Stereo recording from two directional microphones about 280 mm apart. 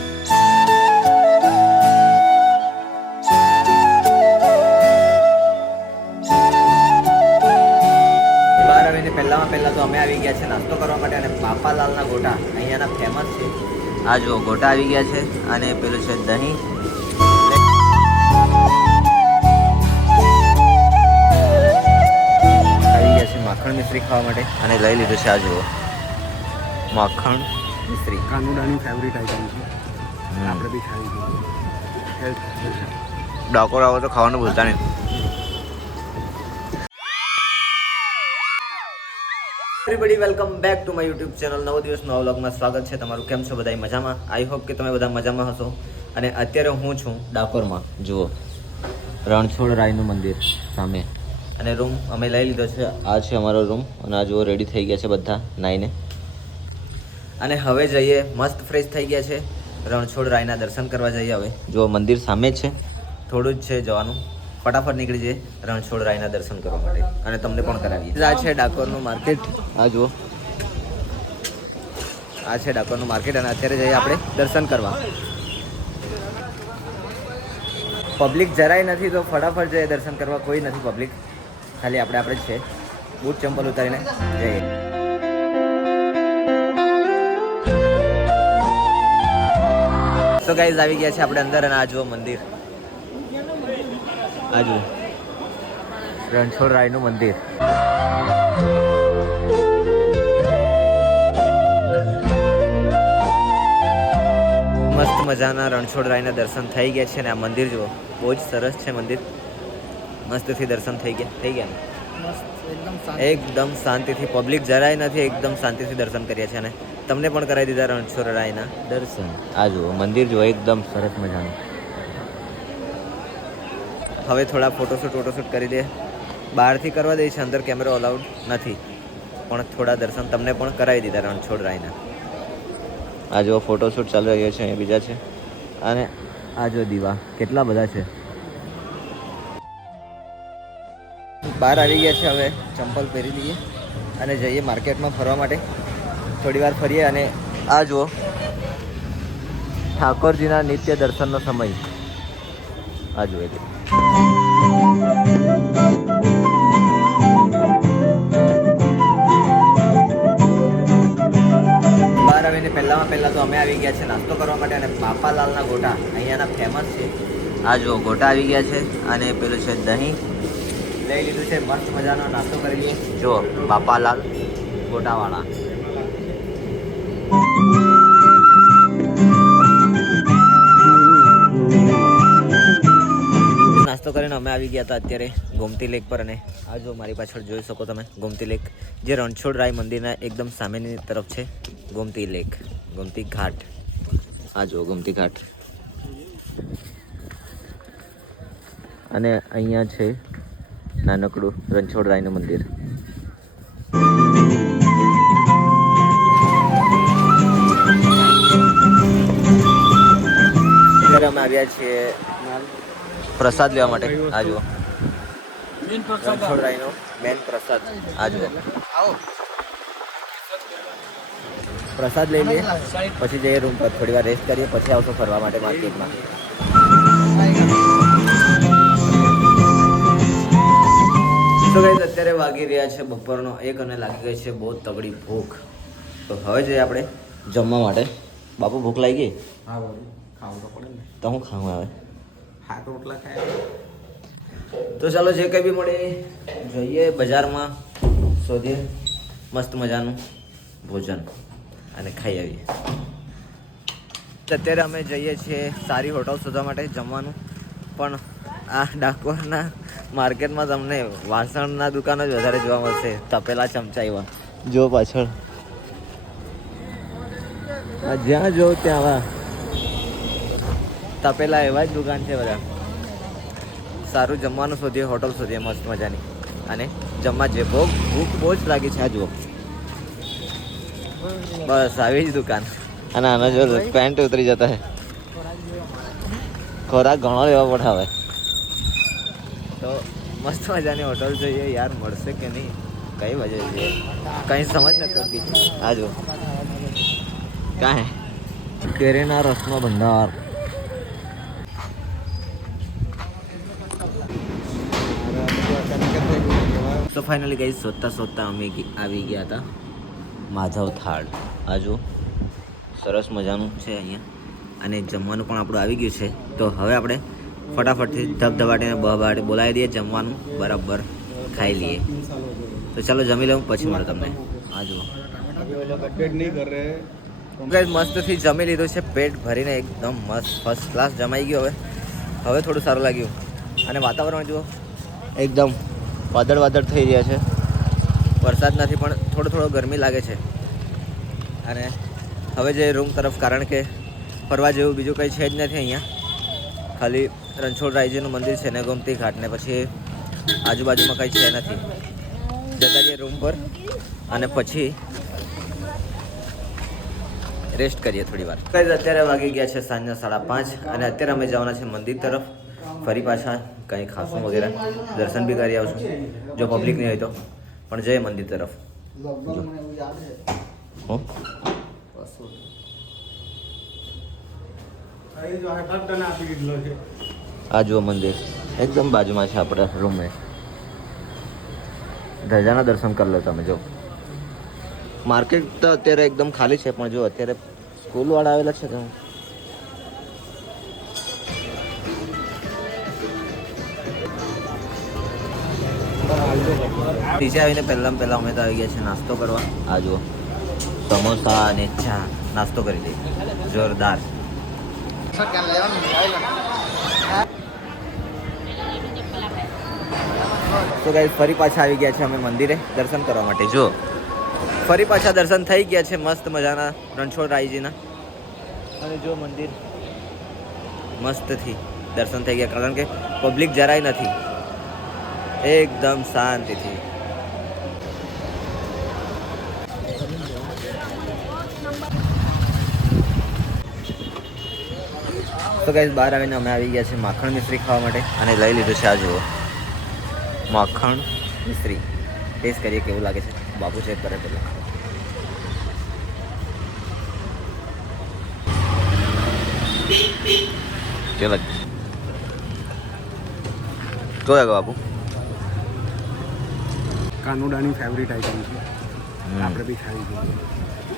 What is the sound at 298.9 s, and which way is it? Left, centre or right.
Speech, centre.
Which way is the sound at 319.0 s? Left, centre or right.
Centre.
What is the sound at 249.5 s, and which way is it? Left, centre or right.
A man's voice, centre.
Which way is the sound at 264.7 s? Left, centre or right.
Centre.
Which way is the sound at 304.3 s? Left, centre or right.
Centre.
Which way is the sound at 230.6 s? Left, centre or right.
Centre.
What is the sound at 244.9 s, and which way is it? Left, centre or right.
A man's voice, centre.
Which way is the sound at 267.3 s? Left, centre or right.
Centre.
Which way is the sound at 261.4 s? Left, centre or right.
Centre.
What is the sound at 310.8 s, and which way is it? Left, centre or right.
Speech, centre.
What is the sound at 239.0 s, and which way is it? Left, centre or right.
A man's voice, centre.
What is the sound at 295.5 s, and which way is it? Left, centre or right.
Speech, centre.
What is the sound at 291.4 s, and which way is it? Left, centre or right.
Speech, left.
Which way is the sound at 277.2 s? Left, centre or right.
Centre.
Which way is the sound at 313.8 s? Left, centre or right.
Left.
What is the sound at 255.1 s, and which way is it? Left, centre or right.
Speech, centre.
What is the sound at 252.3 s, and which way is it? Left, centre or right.
Speech, left.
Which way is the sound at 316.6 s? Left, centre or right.
Centre.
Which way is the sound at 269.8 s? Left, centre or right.
Centre.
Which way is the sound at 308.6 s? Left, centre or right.
Centre.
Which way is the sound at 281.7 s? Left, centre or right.
Centre.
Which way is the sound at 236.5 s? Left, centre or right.
Centre.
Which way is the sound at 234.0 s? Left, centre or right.
Centre.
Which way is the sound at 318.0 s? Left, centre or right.
Left.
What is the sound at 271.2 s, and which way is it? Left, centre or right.
Speech, centre.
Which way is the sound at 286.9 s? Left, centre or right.
Centre.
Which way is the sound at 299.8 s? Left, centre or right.
Centre.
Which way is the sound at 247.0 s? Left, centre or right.
Centre.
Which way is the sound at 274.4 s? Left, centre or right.
Centre.